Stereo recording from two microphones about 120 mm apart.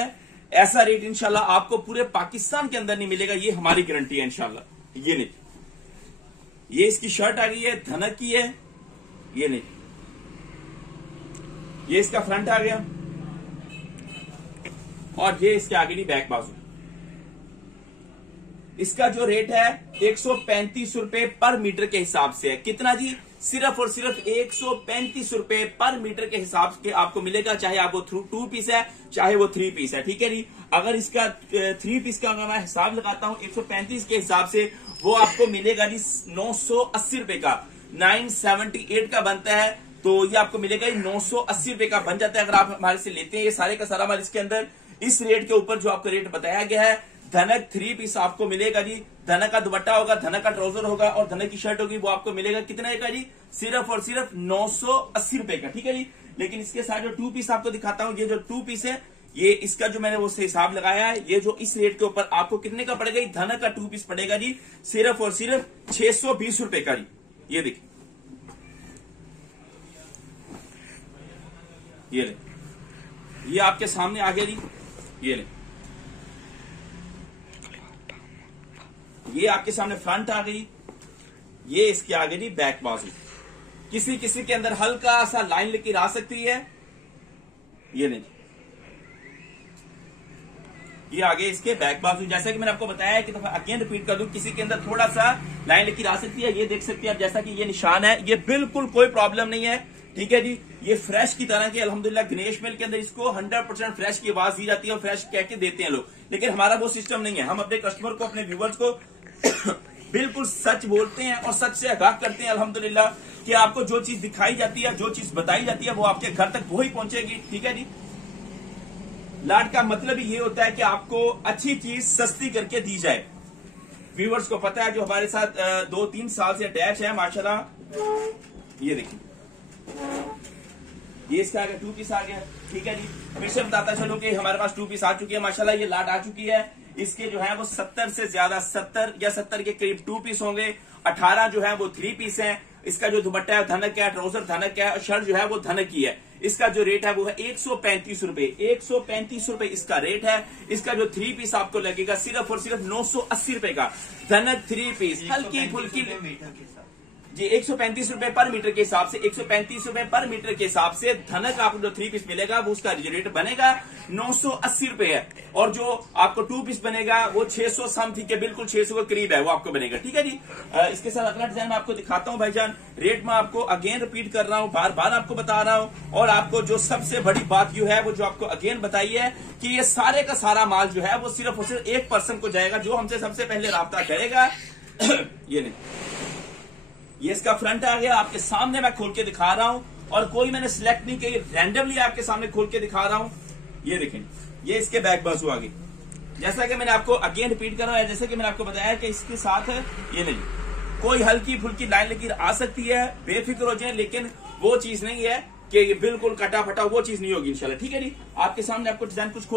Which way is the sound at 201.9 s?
5° right (ahead or behind).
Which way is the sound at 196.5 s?
Centre (ahead or behind).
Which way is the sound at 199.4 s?
30° right (ahead or behind).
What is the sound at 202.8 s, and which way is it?
Speech, 15° right (ahead or behind).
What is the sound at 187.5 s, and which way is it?
A man's voice, centre (ahead or behind).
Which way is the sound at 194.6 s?
Centre (ahead or behind).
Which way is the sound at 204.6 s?
Centre (ahead or behind).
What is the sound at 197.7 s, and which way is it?
Speech, 15° right (ahead or behind).